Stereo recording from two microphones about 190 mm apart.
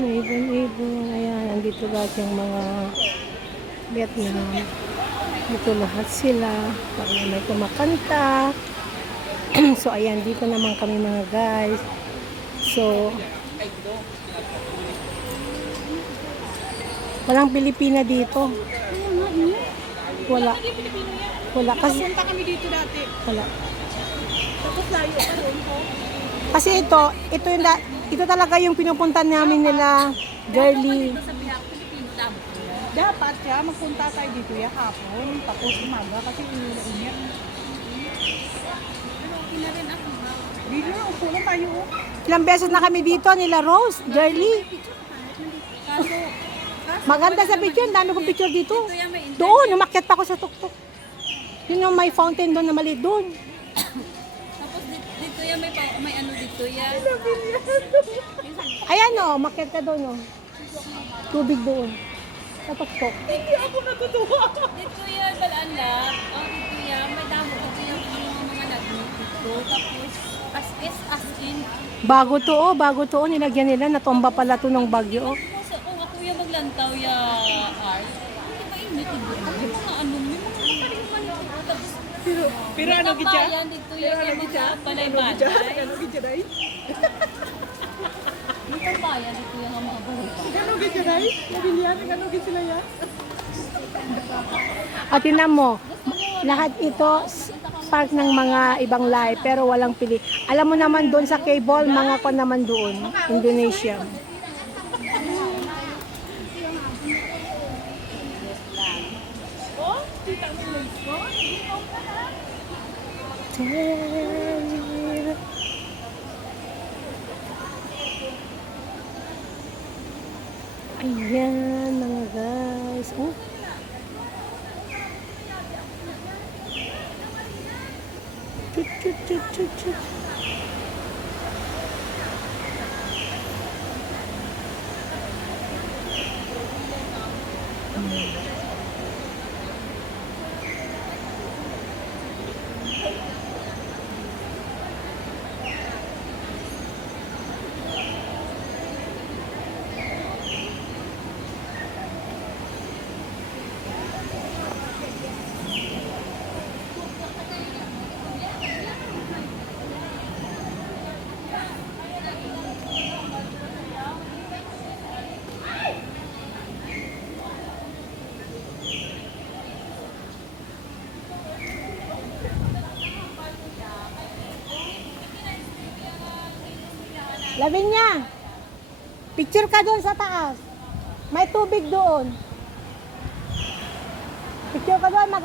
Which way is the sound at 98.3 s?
20° left (ahead or behind).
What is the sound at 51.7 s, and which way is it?
Speech, 25° right (ahead or behind).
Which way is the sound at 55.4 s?
60° right (ahead or behind).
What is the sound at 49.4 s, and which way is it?
A woman's voice, 5° left (ahead or behind).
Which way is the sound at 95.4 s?
5° left (ahead or behind).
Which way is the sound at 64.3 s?
40° right (ahead or behind).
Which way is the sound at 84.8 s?
30° left (ahead or behind).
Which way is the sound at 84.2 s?
50° left (ahead or behind).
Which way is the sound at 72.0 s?
Centre (ahead or behind).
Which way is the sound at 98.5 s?
10° left (ahead or behind).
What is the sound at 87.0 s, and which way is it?
A woman's voice, 50° left (ahead or behind).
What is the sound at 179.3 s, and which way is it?
Speech, 15° right (ahead or behind).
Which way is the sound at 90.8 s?
55° left (ahead or behind).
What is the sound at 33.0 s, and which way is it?
Speech, 50° right (ahead or behind).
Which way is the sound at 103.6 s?
Centre (ahead or behind).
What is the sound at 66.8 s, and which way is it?
Music, 35° right (ahead or behind).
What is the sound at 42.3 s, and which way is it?
Speech, 15° right (ahead or behind).